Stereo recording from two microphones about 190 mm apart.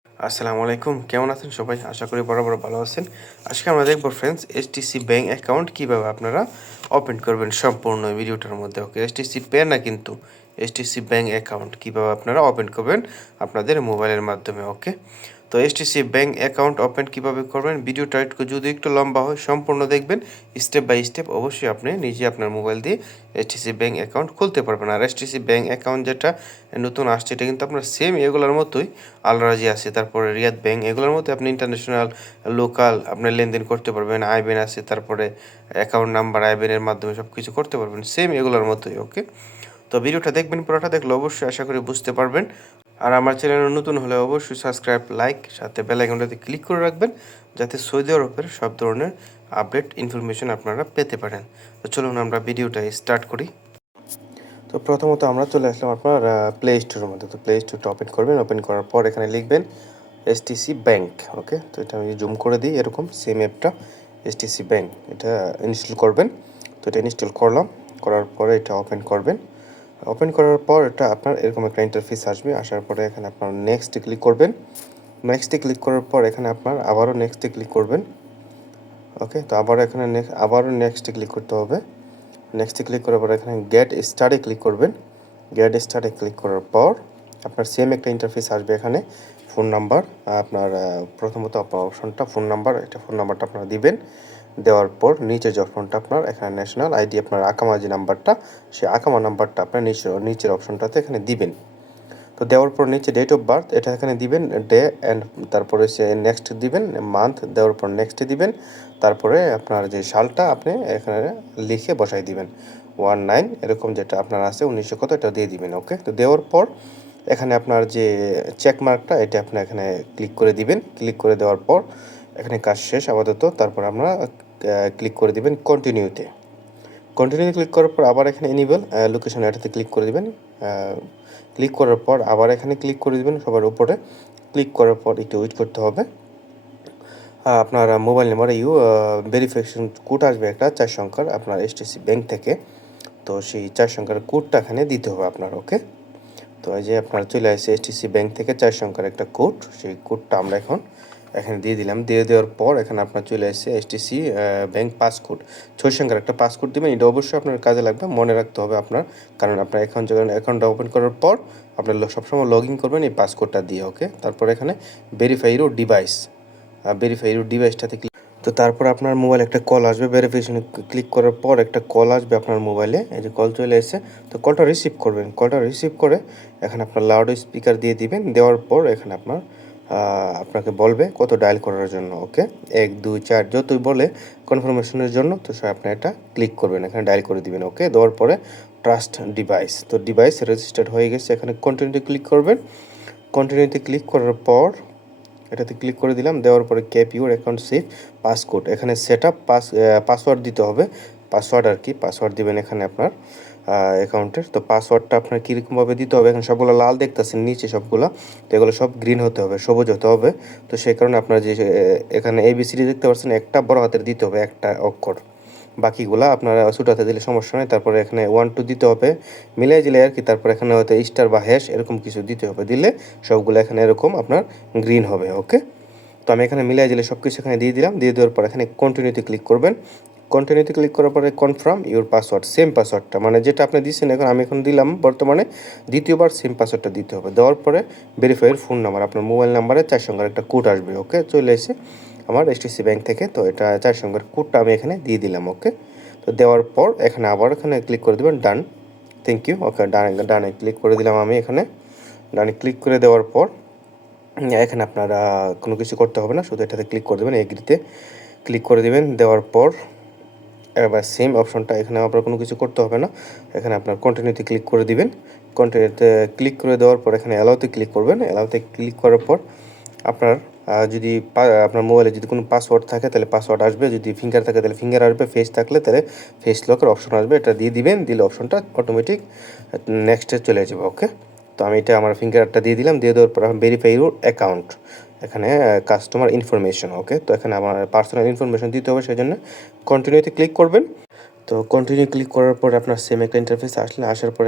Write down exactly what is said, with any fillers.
আসসালামু আলাইকুম, কেমন আছেন সবাই? আশা করি বরাবর ভালো আছেন। আজকে আমরা দেখব ফ্রেন্ডস এইচটিসি ব্যাংক অ্যাকাউন্ট কিভাবে আপনারা ওপেন করবেন সম্পূর্ণ ভিডিওটার মধ্যে। ওকে, এইচটিসি পে না কিন্তু এইচটিসি ব্যাংক অ্যাকাউন্ট কিভাবে আপনারা ওপেন করবেন আপনাদের মোবাইলের মাধ্যমে। ওকে, তো এইচটিসি ব্যাংক অ্যাকাউন্ট ওপেন কিভাবে করবেন ভিডিওটা একটু যদি একটু লম্বা হয় সম্পূর্ণ দেখবেন, স্টেপ বাই স্টেপ অবশ্যই আপনি নিজে আপনার মোবাইল দিয়ে এইচটিসি ব্যাংক অ্যাকাউন্ট খুলতে পারবেন। আর এইচটিসি ব্যাংক অ্যাকাউন্ট যেটা নতুন আসছে এটা কিন্তু আপনার সেম এগুলোর মতোই, আলরাজি আছে, তারপরে রিয়াদ ব্যাংক, এগুলোর মতো আপনি ইন্টারন্যাশনাল লোকাল আপনার লেনদেন করতে পারবেন। আইবেন আছে, তারপরে অ্যাকাউন্ট নাম্বার আইবেনের মাধ্যমে সব কিছু করতে পারবেন সেম এগুলোর মতোই। ওকে, তো ভিডিওটা দেখবেন, পুরোটা দেখলে অবশ্যই আশা করি বুঝতে পারবেন। আর আমার চ্যানেল নতুন হলে অবশ্যই সাবস্ক্রাইব, লাইক, সাথে বেল আইকনটাতে ক্লিক করে রাখবেন যাতে সৌদি আরবের সব ধরনের আপডেট ইনফরমেশন আপনারা পেতে পারেন। তো চলুন আমরা ভিডিওটা স্টার্ট করি। তো প্রথমত আমরা চলে আসলাম আপনার প্লে স্টোরের মধ্যে। তো প্লে স্টোরটা ওপেন করবেন, ওপেন করার পর এখানে লিখবেন এইচটিসি ব্যাংক। ওকে, তো এটা আমি জুম করে দিই, এরকম সেম অ্যাপটা এইচটিসি ব্যাংক, এটা ইনস্টল করবেন। তো এটা ইনস্টল করলাম, করার পরে এটা ওপেন করবেন। ওপেন করার পর এটা আপনার এরকম একটা ইন্টারফেস আসবে। আসার পরে এখানে আপনার নেক্সটে ক্লিক করবেন। নেক্সটে ক্লিক করার পর এখানে আপনার আবারও নেক্সটে ক্লিক করবেন। ওকে, তো আবারও এখানে নেক্সট আবারও নেক্সটে ক্লিক করতে হবে। নেক্সটে ক্লিক করার পর এখানে গেট স্টার্টে ক্লিক করবেন। গেট স্টার্টে ক্লিক করার পর আপনার সেম একটা ইন্টারফেস আসবে। এখানে ফোন নাম্বার, আপনার প্রথমত আপনার অপশনটা ফোন নাম্বার, এটা ফোন নাম্বারটা আপনারা দিবেন। দেওয়ার পর নিচে যে অপশনটা আপনার এখানে ন্যাশনাল আইডি, আপনার আকামা যে নাম্বারটা, সেই আকামা নাম্বারটা আপনার নিচের নিচের অপশনটাতে এখানে দিবেন। তো দেওয়ার পর নিচে ডেট অফ বার্থ, এটা এখানে দিবেন ডে অ্যান্ড তারপরে সে নেক্সট দিবেন, মান্থ দেওয়ার পর নেক্সটে দিবেন, তারপরে আপনার যে সালটা আপনি এখানে লিখে বসাই দিবেন ওয়ান নাইন এরকম যেটা আপনার আছে উনিশশো কত এটা দিয়ে দিবেন। ওকে, তো দেওয়ার পর এখানে আপনার যে চেক মার্কটা এটা আপনি এখানে ক্লিক করে দিবেন। ক্লিক করে দেওয়ার পর এখানে কাজ শেষ আপাতত। তারপর আমরা ক্লিক করে দিবেন কন্টিনিউতে। কন্টিনিউতে ক্লিক করার পর আবার এখানে এনিবল লোকেশন এটাতে ক্লিক করে দিবেন। ক্লিক করার পর আবার এখানে ক্লিক করে দিবেন সবার উপরে। ক্লিক করার পর একটু ওয়েট করতে হবে। আপনার মোবাইল নাম্বারে ইউ ভেরিফিকেশন কোড আসবে একটা চার সংখ্যার আপনার এইচটিসি ব্যাংক থেকে। তো সেই চার সংখ্যার কোডটা এখানে দিতে হবে আপনার। ওকে, তো এই যে আপনার চলে আসছে এইচটিসি ব্যাংক থেকে চার সংখ্যার একটা কোড, সেই কোডটা আমরা এখন এখানে দিয়ে দিলাম। দিয়ে দেওয়ার পর এখানে আপনার চলে আসছে এইচটিসি ব্যাংক পাসকোড, ছয় সংখ্যার একটা পাসকোড দেবেন। এটা অবশ্যই আপনার কাজে লাগবে, মনে রাখতে হবে আপনার, কারণ আপনার অ্যাকাউন্ট যখন অ্যাকাউন্টটা ওপেন করার পর আপনার সবসময় লগ ইন করবেন এই পাসকোডটা দিয়ে। ওকে, তারপর এখানে verify your device, verify your ডিভাইসটাতে click. তো তারপর আপনার মোবাইলে একটা কল আসবে। ভেরিফিকেশনে ক্লিক করার পর একটা কল আসবে আপনার মোবাইলে, এই যে কল চলে এসেছে। তো কলটা রিসিভ করবেন। কলটা রিসিভ করে এখানে আপনার লাউড স্পিকার দিয়ে দিবেন। দেওয়ার পর এখানে আপনার আপনাকে বলবে কত ডায়াল করার জন্য। ওকে, এক দুই চার যতই বলে কনফার্মেশনের জন্য, তো সে আপনি এটা ক্লিক করবেন, এখানে ডায়াল করে দিবেন। ওকে, দেওয়ার পরে ট্রাস্ট ডিভাইস, তো ডিভাইস রেজিস্টার্ড হয়ে গেছে। এখানে কন্টিনিউতে ক্লিক করবেন। কন্টিনিউতে ক্লিক করার পর এটাতে ক্লিক করে দিলাম। দেওয়ার পরে cap your account save passcode, এখানে সেট আপ পাস পাসওয়ার্ড দিতে হবে, পাসওয়ার্ড আর কি পাসওয়ার্ড দিবেন এখানে আপনার অ্যাকাউন্টের। তো পাসওয়ার্ডটা আপনার কীরকমভাবে দিতে হবে, এখন সবগুলো লাল দেখতেছেন নিচে সবগুলো, তো এগুলো সব গ্রিন হতে হবে, সবুজ হতে হবে। তো সেই কারণে আপনার যে এখানে এবিসিডি দেখতে পাচ্ছেন একটা বড় হাতের দিতে হবে একটা অক্ষর, বাকিগুলো আপনারা ছোটো হাতে দিলে সমস্যা নেই। তারপরে এখানে ওয়ান টু দিতে হবে মিলাই দিলে আর কি। তারপর এখানে হয়তো স্টার বা হ্যাশ এরকম কিছু দিতে হবে, দিলে সবগুলো এখানে এরকম আপনার গ্রিন হবে। ওকে, তো আমি এখানে মিলাই দিলে সব কিছু এখানে দিয়ে দিলাম। দিয়ে দেওয়ার পর এখানে কন্টিনিউতে ক্লিক করবেন। কন্টিনিউতে ক্লিক করার পরে কনফার্ম ইউর পাসওয়ার্ড, সেম পাসওয়ার্ডটা মানে যেটা আপনি দিচ্ছেন এখন আমি এখন দিলাম বর্তমানে, দ্বিতীয়বার সেম পাসওয়ার্ডটা দিতে হবে। দেওয়ার পরে ভেরিফাইয়ের ফোন নাম্বার, আপনার মোবাইল নাম্বারে চার সংখ্যার একটা কোড আসবে। ওকে, চলে এসে আমার এইচটিসি ব্যাংক থেকে, তো এটা চার সংখ্যার কোডটা আমি এখানে দিয়ে দিলাম। ওকে, তো দেওয়ার পর এখানে আবার এখানে ক্লিক করে দেবেন ডান, থ্যাংক ইউ। ওকে, ডানে ডানে ক্লিক করে দিলাম আমি এখানে। ডানে ক্লিক করে দেওয়ার পর এখানে আপনারা কোনো কিছু করতে হবে না, শুধু এটাতে ক্লিক করে দেবেন, এগ্রিতে ক্লিক করে দেবেন। দেওয়ার পর এবার সেম অপশনটা এখানে আপনার কোনো কিছু করতে হবে না, এখানে আপনার কন্টিনিউতে ক্লিক করে দিবেন। কন্টিনিউতে ক্লিক করে দেওয়ার পর এখানে অ্যালাউতে ক্লিক করবেন। অ্যালাউতে ক্লিক করার পর আপনার যদি আপনার মোবাইলে যদি কোনো পাসওয়ার্ড থাকে তাহলে পাসওয়ার্ড আসবে, যদি ফিঙ্গার থাকে তাহলে ফিঙ্গার আসবে, ফেস থাকলে তাহলে ফেস লকের অপশন আসবে, এটা দিয়ে দিবেন। দিলে অপশনটা অটোমেটিক নেক্সটে চলে যাবে। ওকে, তো আমি এটা আমার ফিঙ্গারটা দিয়ে দিলাম। দিয়ে দেওয়ার পর ভেরিফাই ইউর অ্যাকাউন্ট, এখানে কাস্টমার ইনফরমেশন। ওকে, তো এখানে আমার পার্সোনাল ইনফরমেশন দিতে হবে, সেই জন্য কন্টিনিউতে ক্লিক করবেন। তো কন্টিনিউ ক্লিক করার পর আপনার সেম একটা ইন্টারফেস আসলে আসার পরে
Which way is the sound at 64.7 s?
20° right (ahead or behind).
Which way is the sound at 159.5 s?
25° right (ahead or behind).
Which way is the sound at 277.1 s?
15° right (ahead or behind).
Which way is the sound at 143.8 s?
20° right (ahead or behind).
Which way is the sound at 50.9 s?
20° right (ahead or behind).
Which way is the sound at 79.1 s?
20° right (ahead or behind).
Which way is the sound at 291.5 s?
30° right (ahead or behind).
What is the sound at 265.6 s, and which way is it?
Speech, 15° right (ahead or behind).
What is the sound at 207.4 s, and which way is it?
Speech, 20° right (ahead or behind).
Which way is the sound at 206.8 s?
60° right (ahead or behind).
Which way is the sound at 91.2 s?
20° right (ahead or behind).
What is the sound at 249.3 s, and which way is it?
Speech, 15° right (ahead or behind).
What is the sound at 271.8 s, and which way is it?
Speech, 15° right (ahead or behind).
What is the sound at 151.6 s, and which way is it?
Speech, 65° right (ahead or behind).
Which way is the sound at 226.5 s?
15° right (ahead or behind).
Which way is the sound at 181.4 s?
15° right (ahead or behind).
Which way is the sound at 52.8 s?
20° right (ahead or behind).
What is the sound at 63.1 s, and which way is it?
Speech, 70° right (ahead or behind).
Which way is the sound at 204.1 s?
15° right (ahead or behind).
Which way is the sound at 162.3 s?
25° right (ahead or behind).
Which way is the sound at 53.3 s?
10° right (ahead or behind).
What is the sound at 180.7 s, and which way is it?
Speech, 15° right (ahead or behind).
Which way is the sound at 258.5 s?
15° right (ahead or behind).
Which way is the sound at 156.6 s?
25° right (ahead or behind).